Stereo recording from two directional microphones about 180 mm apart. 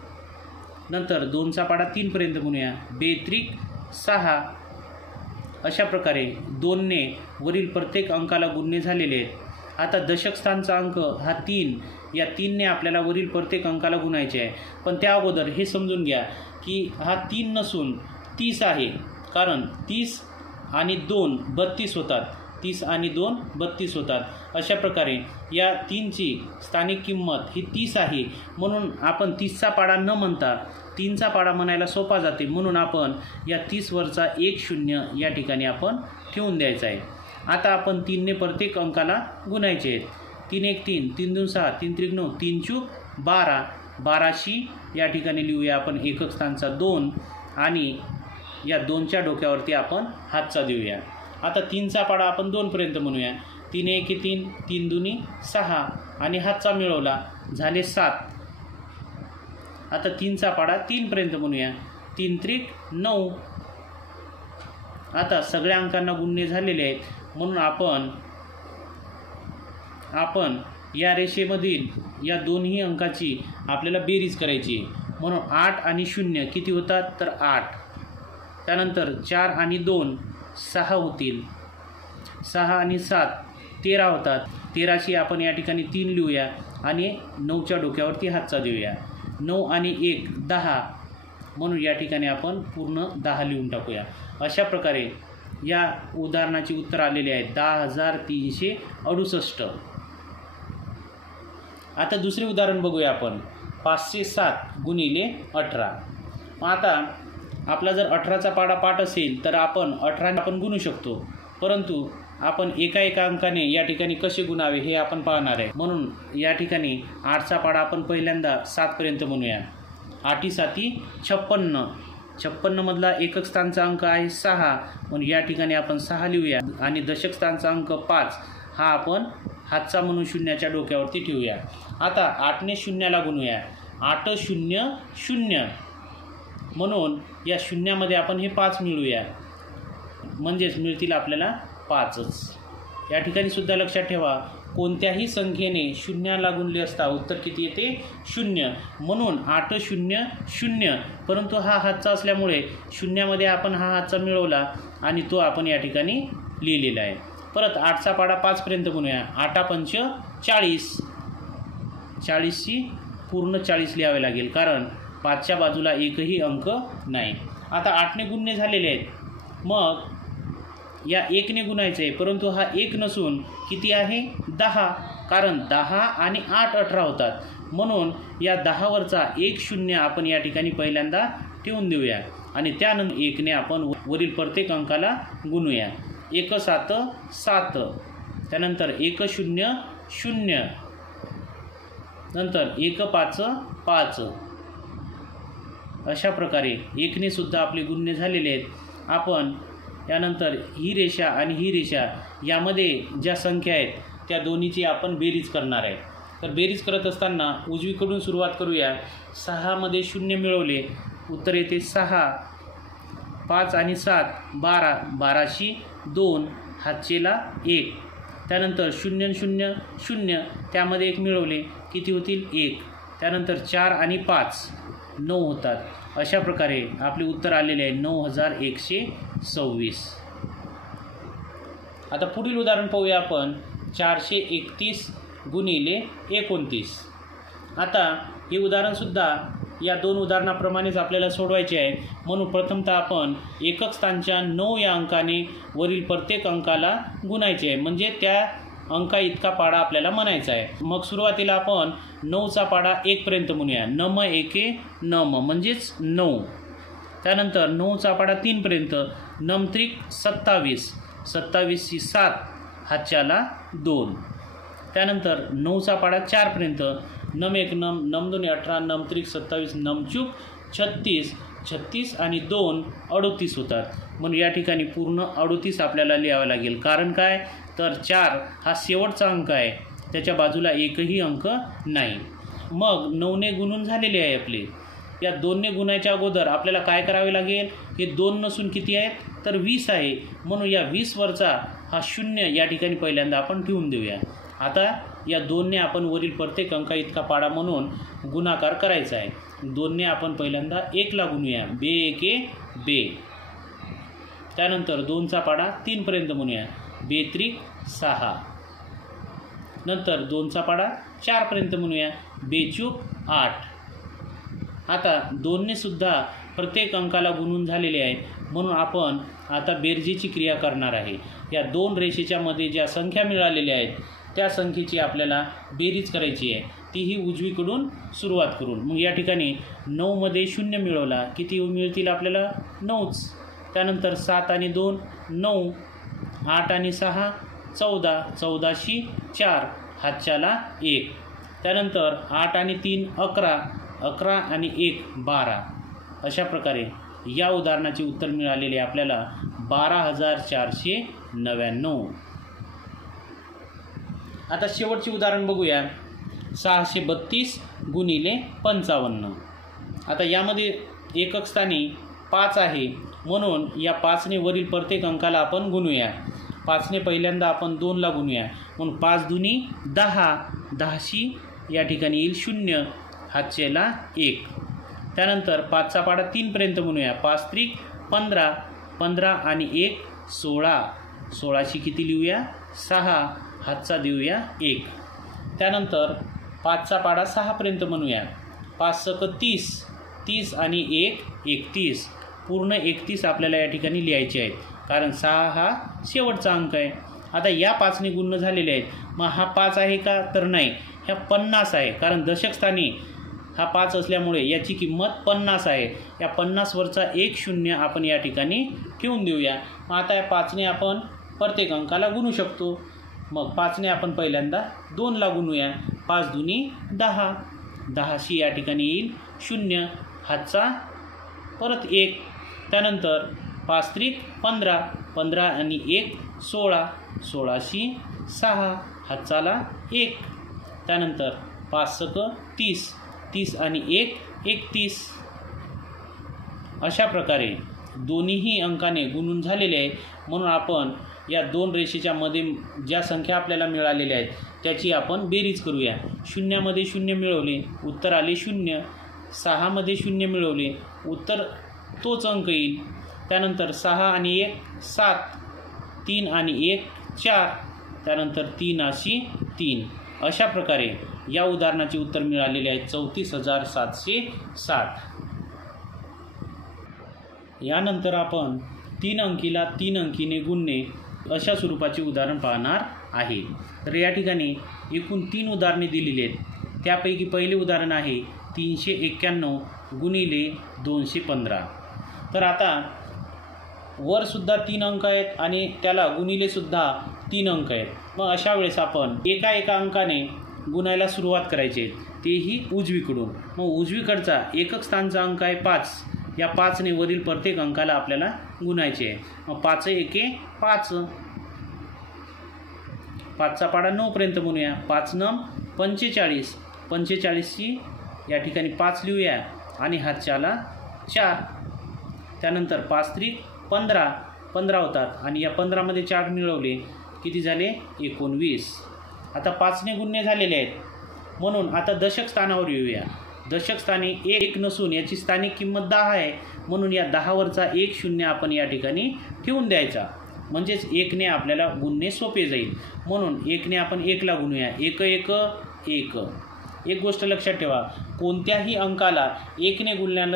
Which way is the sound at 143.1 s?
45° left (ahead or behind).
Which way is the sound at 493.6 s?
60° left (ahead or behind).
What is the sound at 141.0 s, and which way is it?
Speech, 45° left (ahead or behind).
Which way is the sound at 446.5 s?
40° left (ahead or behind).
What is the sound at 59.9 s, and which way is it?
Speech, 55° left (ahead or behind).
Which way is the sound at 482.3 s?
45° left (ahead or behind).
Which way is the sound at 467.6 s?
30° left (ahead or behind).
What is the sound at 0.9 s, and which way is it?
Speech, 60° left (ahead or behind).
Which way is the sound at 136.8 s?
40° left (ahead or behind).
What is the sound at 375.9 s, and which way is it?
Speech, 50° left (ahead or behind).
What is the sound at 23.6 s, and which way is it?
A man's voice, 40° left (ahead or behind).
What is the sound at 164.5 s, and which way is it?
A man's voice, 50° left (ahead or behind).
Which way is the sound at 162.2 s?
55° left (ahead or behind).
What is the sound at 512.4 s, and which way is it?
Speech, 60° left (ahead or behind).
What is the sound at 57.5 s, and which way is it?
Speech, 55° left (ahead or behind).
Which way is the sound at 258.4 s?
55° left (ahead or behind).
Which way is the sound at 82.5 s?
60° left (ahead or behind).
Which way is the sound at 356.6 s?
35° left (ahead or behind).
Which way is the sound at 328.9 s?
45° left (ahead or behind).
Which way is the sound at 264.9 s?
50° left (ahead or behind).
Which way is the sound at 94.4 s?
50° left (ahead or behind).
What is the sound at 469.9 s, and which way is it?
A man's voice, 40° left (ahead or behind).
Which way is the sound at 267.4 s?
40° left (ahead or behind).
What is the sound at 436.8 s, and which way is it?
A man's voice, 40° left (ahead or behind).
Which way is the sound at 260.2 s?
55° left (ahead or behind).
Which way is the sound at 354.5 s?
25° left (ahead or behind).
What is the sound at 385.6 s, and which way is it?
Speech, 35° left (ahead or behind).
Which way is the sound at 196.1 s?
55° left (ahead or behind).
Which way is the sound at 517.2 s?
65° left (ahead or behind).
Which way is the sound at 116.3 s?
55° left (ahead or behind).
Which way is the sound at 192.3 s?
50° left (ahead or behind).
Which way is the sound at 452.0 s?
40° left (ahead or behind).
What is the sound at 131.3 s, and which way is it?
Speech, 35° left (ahead or behind).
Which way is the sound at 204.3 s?
35° left (ahead or behind).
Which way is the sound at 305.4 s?
40° left (ahead or behind).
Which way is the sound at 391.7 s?
50° left (ahead or behind).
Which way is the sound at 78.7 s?
60° left (ahead or behind).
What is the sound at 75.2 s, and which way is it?
Speech, 55° left (ahead or behind).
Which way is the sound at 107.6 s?
45° left (ahead or behind).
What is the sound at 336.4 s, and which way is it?
Speech, 45° left (ahead or behind).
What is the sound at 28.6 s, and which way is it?
Speech, 50° left (ahead or behind).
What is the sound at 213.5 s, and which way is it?
A man's voice, 55° left (ahead or behind).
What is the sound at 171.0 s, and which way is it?
Speech, 50° left (ahead or behind).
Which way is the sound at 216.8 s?
60° left (ahead or behind).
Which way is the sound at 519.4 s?
50° left (ahead or behind).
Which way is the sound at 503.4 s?
60° left (ahead or behind).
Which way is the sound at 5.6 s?
60° left (ahead or behind).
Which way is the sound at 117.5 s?
55° left (ahead or behind).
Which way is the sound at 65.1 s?
55° left (ahead or behind).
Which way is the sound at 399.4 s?
45° left (ahead or behind).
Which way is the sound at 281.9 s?
40° left (ahead or behind).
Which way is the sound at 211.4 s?
60° left (ahead or behind).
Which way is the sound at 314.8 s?
40° left (ahead or behind).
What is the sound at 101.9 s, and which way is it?
A man's voice, 45° left (ahead or behind).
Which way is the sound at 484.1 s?
25° left (ahead or behind).